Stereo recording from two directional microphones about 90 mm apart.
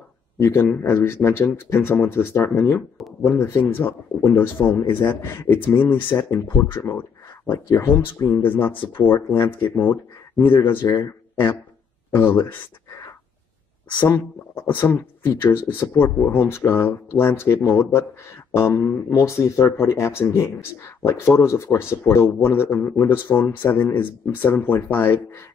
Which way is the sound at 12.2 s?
20° left (ahead or behind).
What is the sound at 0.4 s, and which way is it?
Speech, 30° left (ahead or behind).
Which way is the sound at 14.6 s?
25° left (ahead or behind).